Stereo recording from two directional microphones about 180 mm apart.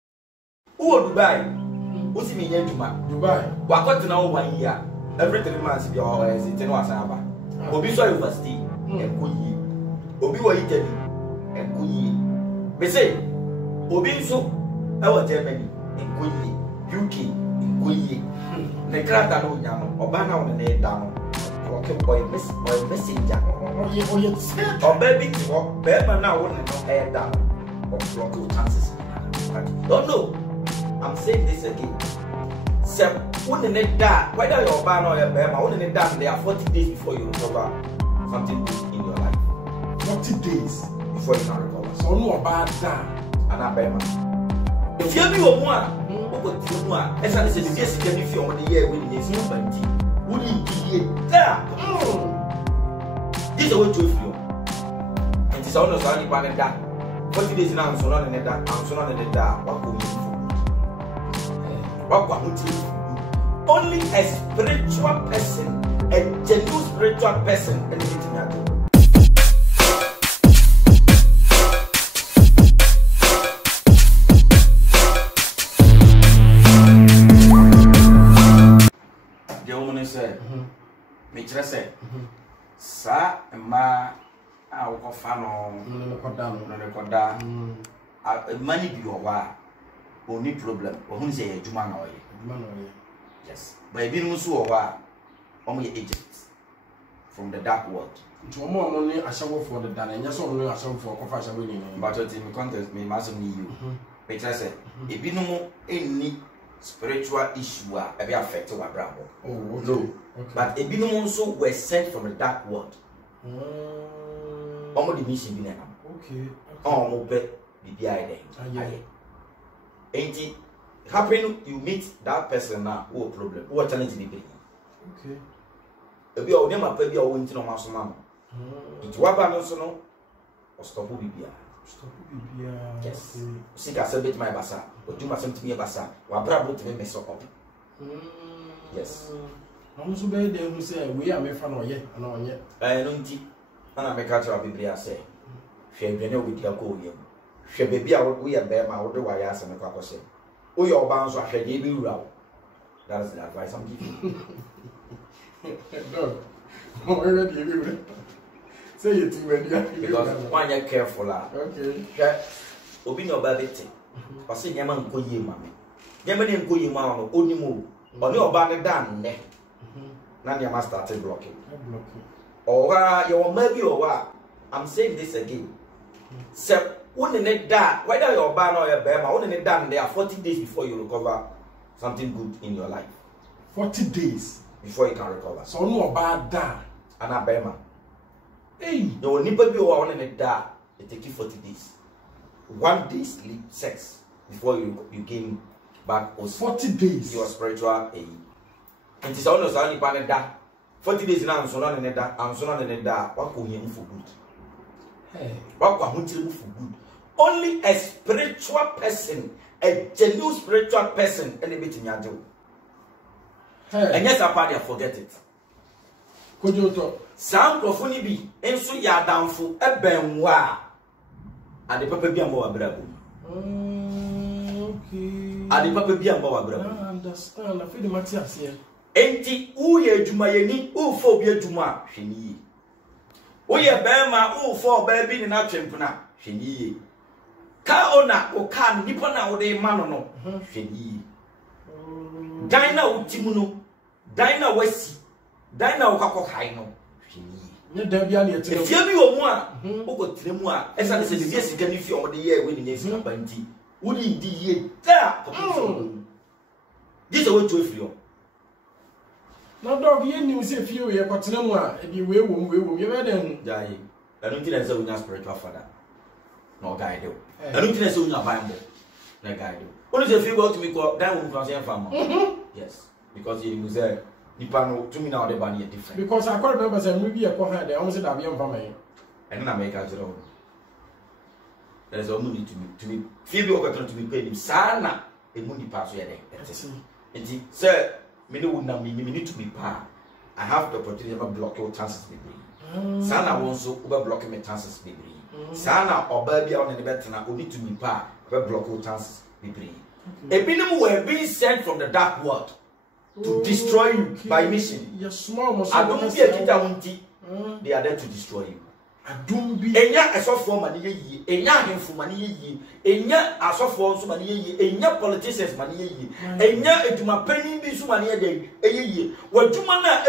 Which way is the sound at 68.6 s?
Centre (ahead or behind).